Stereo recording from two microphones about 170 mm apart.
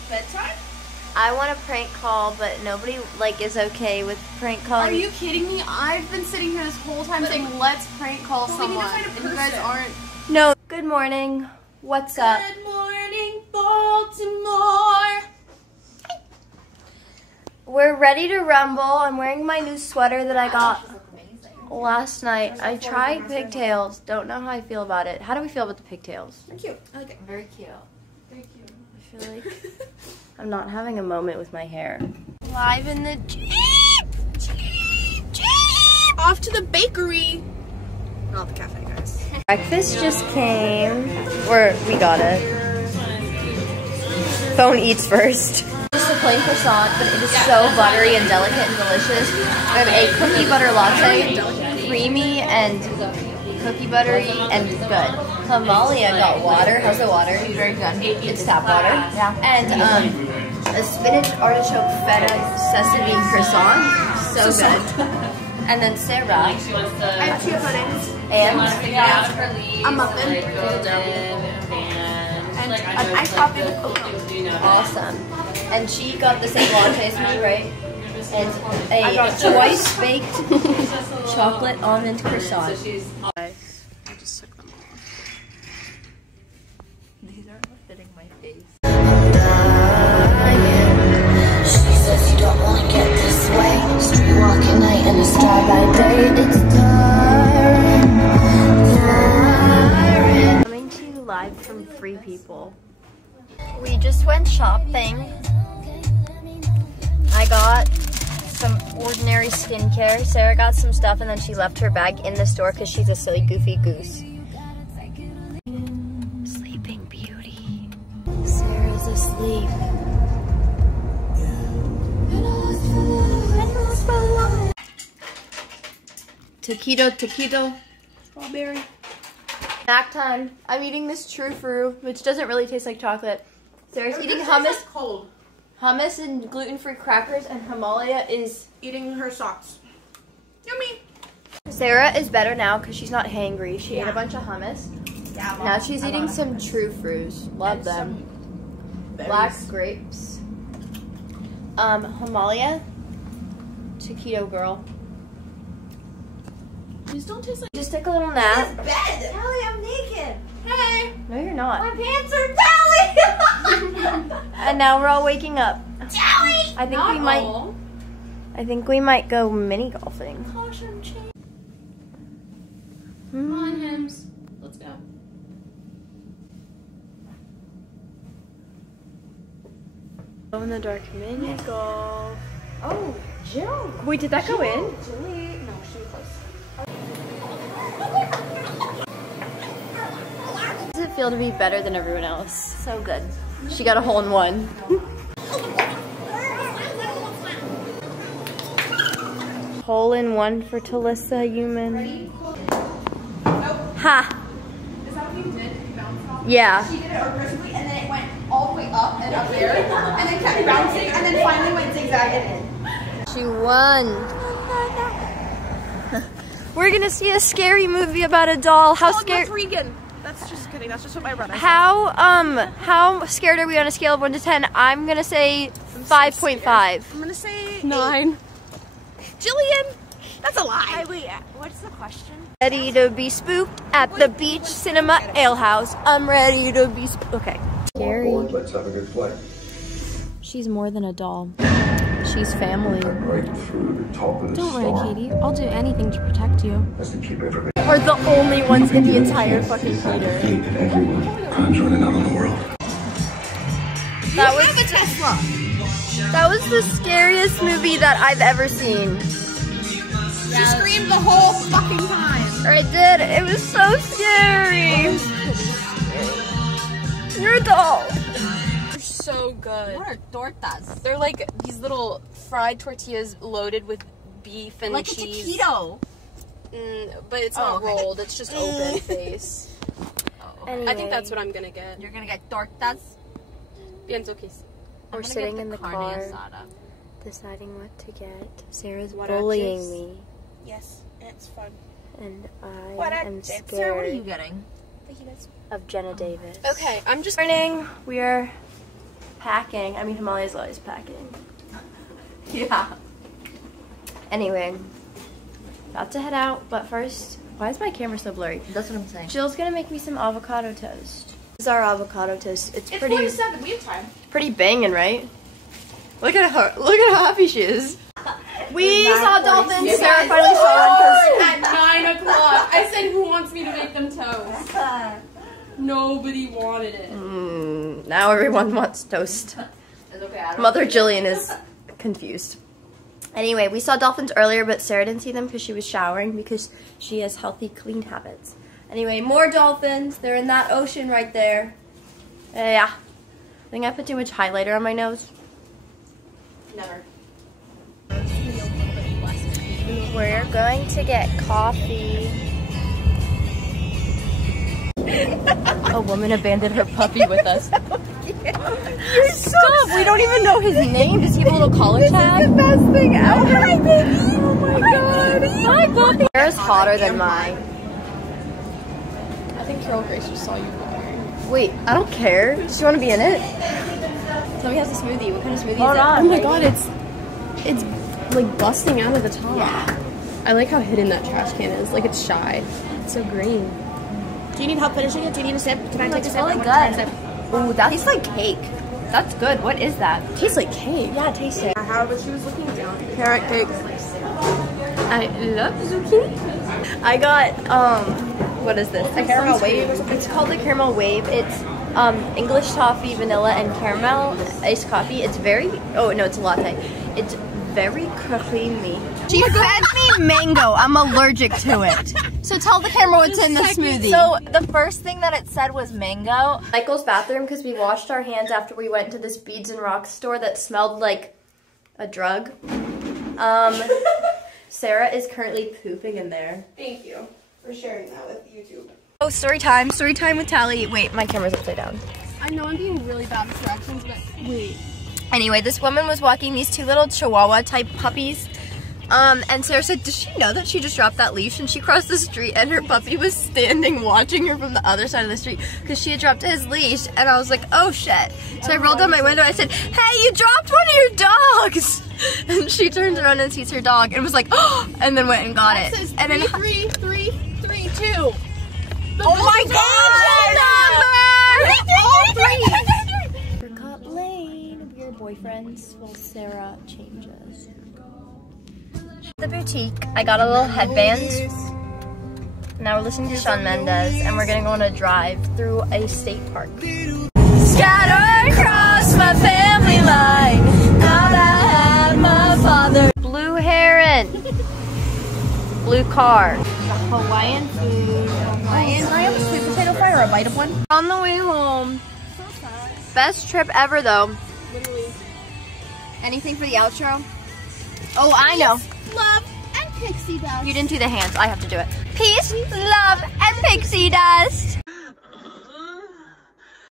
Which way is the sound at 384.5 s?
40° right (ahead or behind).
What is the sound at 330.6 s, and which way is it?
A woman's voice, centre (ahead or behind).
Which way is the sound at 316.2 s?
15° right (ahead or behind).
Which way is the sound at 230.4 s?
10° right (ahead or behind).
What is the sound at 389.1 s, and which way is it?
A woman's voice, 10° right (ahead or behind).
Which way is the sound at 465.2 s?
40° left (ahead or behind).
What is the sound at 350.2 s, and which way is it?
Speech, 10° left (ahead or behind).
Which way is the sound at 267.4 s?
10° left (ahead or behind).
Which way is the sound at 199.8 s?
10° right (ahead or behind).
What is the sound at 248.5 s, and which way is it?
A woman's voice, 15° right (ahead or behind).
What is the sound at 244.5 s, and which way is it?
Speech, centre (ahead or behind).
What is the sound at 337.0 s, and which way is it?
A woman's voice, 30° left (ahead or behind).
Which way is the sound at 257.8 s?
Centre (ahead or behind).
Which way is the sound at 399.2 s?
60° left (ahead or behind).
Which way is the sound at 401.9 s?
5° right (ahead or behind).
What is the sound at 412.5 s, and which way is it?
A woman's voice, 20° right (ahead or behind).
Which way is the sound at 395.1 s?
5° left (ahead or behind).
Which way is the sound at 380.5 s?
65° left (ahead or behind).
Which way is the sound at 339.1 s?
50° right (ahead or behind).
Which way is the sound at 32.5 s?
20° left (ahead or behind).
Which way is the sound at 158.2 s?
5° right (ahead or behind).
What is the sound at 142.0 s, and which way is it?
A woman's voice, 5° left (ahead or behind).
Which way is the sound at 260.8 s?
55° left (ahead or behind).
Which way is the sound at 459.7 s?
15° left (ahead or behind).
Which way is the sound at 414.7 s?
5° left (ahead or behind).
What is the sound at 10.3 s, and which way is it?
A woman's voice, centre (ahead or behind).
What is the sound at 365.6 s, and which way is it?
Speech, 35° right (ahead or behind).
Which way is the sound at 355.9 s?
5° right (ahead or behind).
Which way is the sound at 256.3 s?
Centre (ahead or behind).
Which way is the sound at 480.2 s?
10° left (ahead or behind).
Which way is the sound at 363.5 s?
20° left (ahead or behind).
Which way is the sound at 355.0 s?
55° left (ahead or behind).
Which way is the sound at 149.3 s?
25° right (ahead or behind).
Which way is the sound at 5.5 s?
20° left (ahead or behind).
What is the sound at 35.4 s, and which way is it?
Screaming, 25° left (ahead or behind).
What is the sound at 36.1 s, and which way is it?
A woman's voice, 20° right (ahead or behind).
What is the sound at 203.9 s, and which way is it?
A woman's voice, 10° right (ahead or behind).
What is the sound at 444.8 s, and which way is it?
A woman's voice, 20° left (ahead or behind).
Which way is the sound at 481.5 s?
30° left (ahead or behind).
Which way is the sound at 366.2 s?
10° right (ahead or behind).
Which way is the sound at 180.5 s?
Centre (ahead or behind).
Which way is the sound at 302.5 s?
10° left (ahead or behind).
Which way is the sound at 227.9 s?
25° left (ahead or behind).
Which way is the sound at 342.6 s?
5° left (ahead or behind).